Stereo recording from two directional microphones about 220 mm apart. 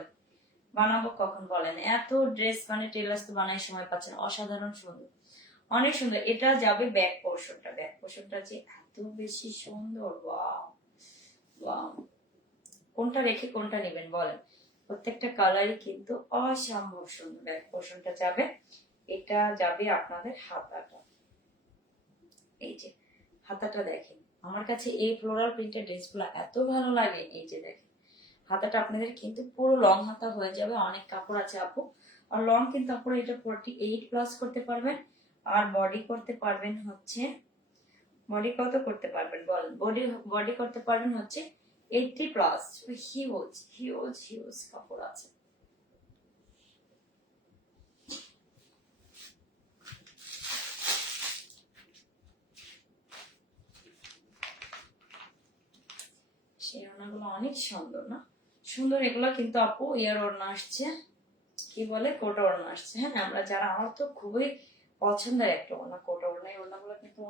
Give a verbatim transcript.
বানাবো কখন বলেন? এত ড্রেস মানে টেলার্স তো বানাই সময় পাচ্ছেন, অসাধারণ সুন্দর, অনেক সুন্দর। এটা যাবে ব্যাক পোর্শনটা, ব্যাক পোর্শনটা যে এত বেশি সুন্দর, ওয়াও ওয়াও। কোনটা রেখে কোনটা নেবেন বলেন? প্রত্যেকটা কালারই কিন্তু অসম্ভব সুন্দর। ব্যাক পোর্শনটা যাবে, এটা যাবে আপনাদের হাতাটা, এই যে হাতাটা দেখেন। আমার কাছে এই ফ্লোরাল প্রিন্টের ড্রেসগুলো এত ভালো লাগে। এই যে দেখেন হাতাটা আপনাদের কিন্তু পুরো লং হাতা হয়ে যাবে, অনেক কাপড় আছে আপু। আর লং কিন্তু আপনারা এটা ফোর্টি এইট প্লাস করতে পারবেন, আর বডি করতে পারবেন হচ্ছে, বডি কত করতে পারবেন বলেন? বডি বডি করতে পারবেন হচ্ছে এইটি প্লাস। হিউজ হিউজ হিউজ কাপড় আছে। শেরওয়ানাগুলো অনেক সুন্দর না? সুন্দর। এগুলো কিন্তু আপু ইয়ার ওড়না আসছে, কি বলে কোটা ওড়না আসছে। হ্যাঁ, আমরা যারা, আমার তো খুবই পছন্দের একটা ওড়না কোটা ওড়না। এই ওড়নাগুলো কিন্তু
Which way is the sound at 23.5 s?
15° left (ahead or behind).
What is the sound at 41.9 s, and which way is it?
Speech, 15° left (ahead or behind).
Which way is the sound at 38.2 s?
10° left (ahead or behind).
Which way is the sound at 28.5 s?
20° left (ahead or behind).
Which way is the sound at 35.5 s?
10° left (ahead or behind).